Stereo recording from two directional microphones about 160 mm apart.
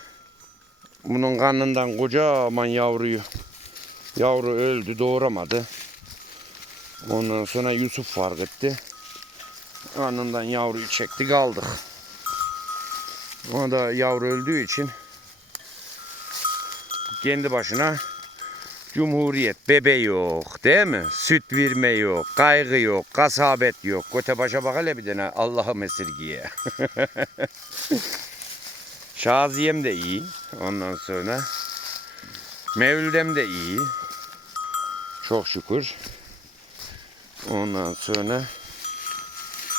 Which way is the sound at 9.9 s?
30° right (ahead or behind).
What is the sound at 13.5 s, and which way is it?
Speech, 20° right (ahead or behind).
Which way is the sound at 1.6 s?
40° right (ahead or behind).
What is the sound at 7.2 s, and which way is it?
Speech, 40° right (ahead or behind).